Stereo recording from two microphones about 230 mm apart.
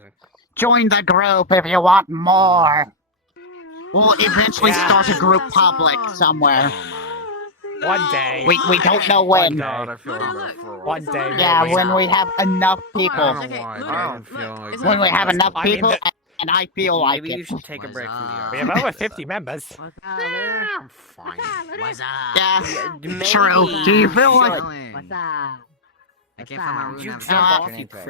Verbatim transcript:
Join the group if you want more. We'll eventually yeah. start a group public somewhere. One day. We we don't know when. One day. One day yeah, maybe. when we have enough people. I don't know why. I don't feel like when we have enough people, I mean, and I feel like maybe it. you should take a break from the We have over fifty members. I'm fine. Yeah, true. Do you feel like... What's up? I can't find my room.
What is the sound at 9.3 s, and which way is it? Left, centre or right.
Speech, centre.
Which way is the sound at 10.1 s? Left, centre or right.
Left.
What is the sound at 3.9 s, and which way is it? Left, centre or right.
Speech, left.